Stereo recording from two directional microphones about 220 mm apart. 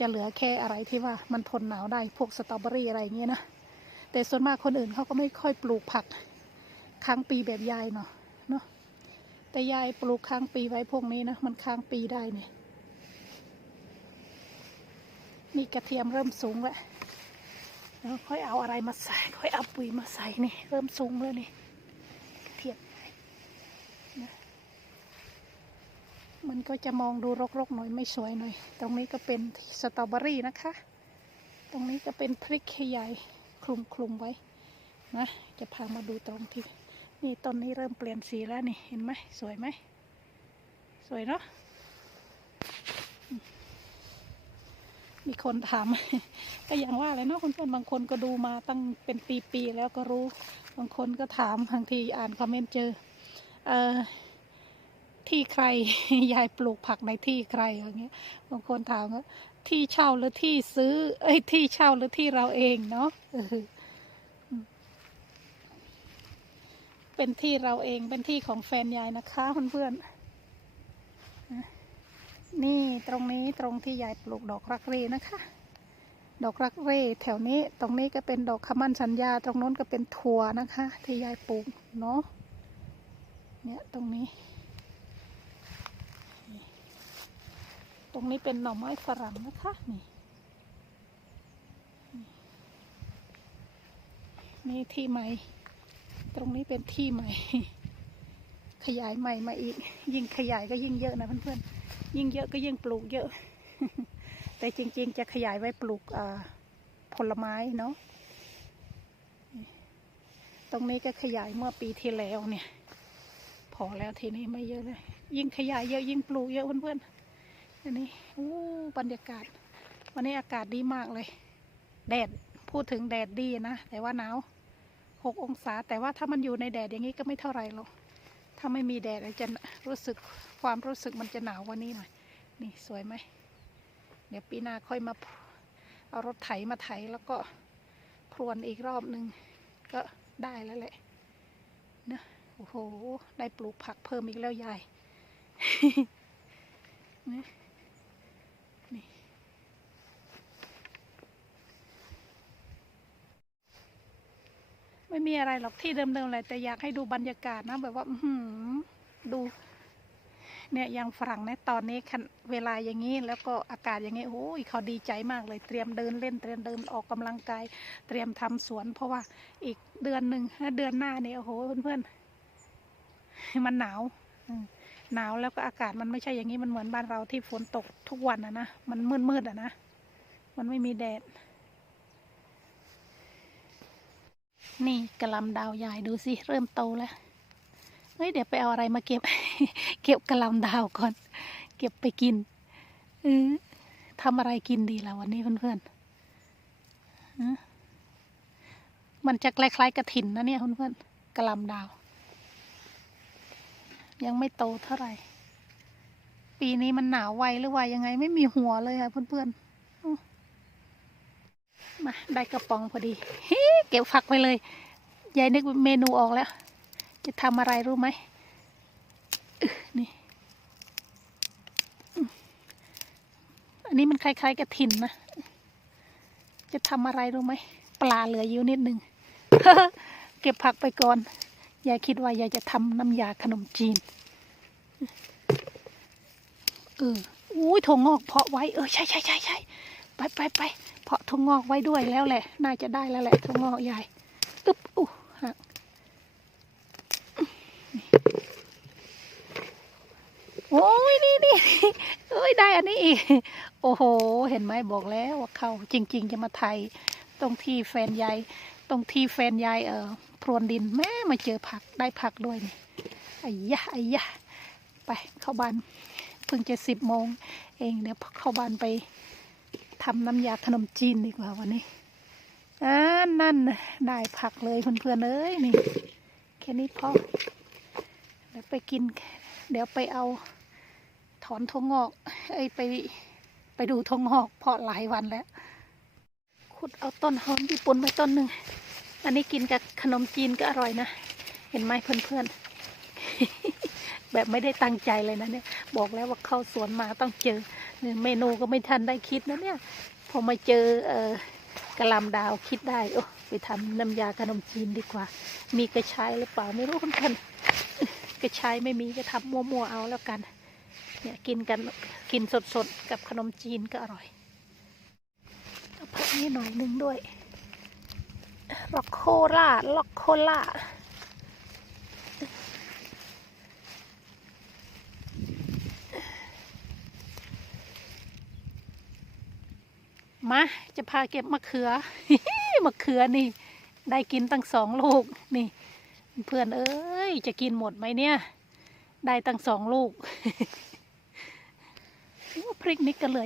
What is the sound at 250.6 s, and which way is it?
Speech, 20° right (ahead or behind).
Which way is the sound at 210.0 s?
15° right (ahead or behind).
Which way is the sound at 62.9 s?
15° right (ahead or behind).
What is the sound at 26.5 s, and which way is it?
Speech, 15° right (ahead or behind).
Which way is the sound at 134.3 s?
Centre (ahead or behind).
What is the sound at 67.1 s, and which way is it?
Speech, 20° right (ahead or behind).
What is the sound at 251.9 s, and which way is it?
Speech, 15° right (ahead or behind).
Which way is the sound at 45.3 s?
20° right (ahead or behind).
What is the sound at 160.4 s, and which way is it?
Speech, centre (ahead or behind).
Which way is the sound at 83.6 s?
15° right (ahead or behind).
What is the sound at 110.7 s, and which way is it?
Speech, 15° right (ahead or behind).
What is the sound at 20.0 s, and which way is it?
Speech, 10° right (ahead or behind).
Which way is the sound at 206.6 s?
Centre (ahead or behind).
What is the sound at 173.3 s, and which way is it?
Speech, 5° left (ahead or behind).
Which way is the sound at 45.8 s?
25° right (ahead or behind).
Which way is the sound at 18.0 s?
15° right (ahead or behind).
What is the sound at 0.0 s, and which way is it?
Speech, 15° right (ahead or behind).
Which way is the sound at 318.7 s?
15° left (ahead or behind).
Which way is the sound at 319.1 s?
15° left (ahead or behind).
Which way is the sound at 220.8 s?
15° left (ahead or behind).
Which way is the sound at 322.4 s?
10° left (ahead or behind).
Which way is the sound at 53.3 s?
20° right (ahead or behind).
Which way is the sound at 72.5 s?
15° right (ahead or behind).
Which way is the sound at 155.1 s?
Centre (ahead or behind).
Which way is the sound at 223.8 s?
Centre (ahead or behind).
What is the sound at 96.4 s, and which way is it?
A woman's voice, 25° right (ahead or behind).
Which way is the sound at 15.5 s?
15° right (ahead or behind).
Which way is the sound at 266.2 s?
5° left (ahead or behind).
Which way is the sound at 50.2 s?
15° right (ahead or behind).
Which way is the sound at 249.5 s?
Centre (ahead or behind).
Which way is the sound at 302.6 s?
Centre (ahead or behind).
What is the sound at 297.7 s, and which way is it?
Speech, 5° left (ahead or behind).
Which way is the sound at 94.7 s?
25° right (ahead or behind).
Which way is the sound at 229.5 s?
5° right (ahead or behind).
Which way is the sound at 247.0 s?
10° left (ahead or behind).